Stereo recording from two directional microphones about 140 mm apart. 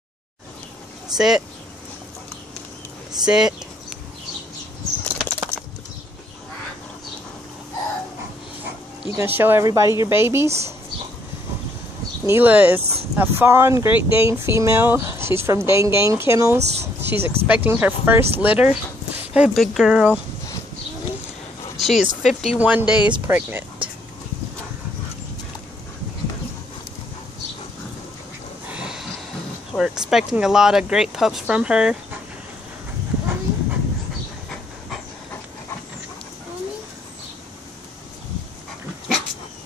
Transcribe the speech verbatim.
Sit. Sit. You gonna show everybody your babies? Neela is a fawn Great Dane female. She's from Dane Game Kennels. She's expecting her first litter. Hey, big girl. She is fifty-one days pregnant. We're expecting a lot of great pups from her.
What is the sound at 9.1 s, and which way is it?
Speech, 15° right (ahead or behind).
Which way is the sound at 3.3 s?
5° right (ahead or behind).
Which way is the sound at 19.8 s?
5° right (ahead or behind).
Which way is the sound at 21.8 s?
Centre (ahead or behind).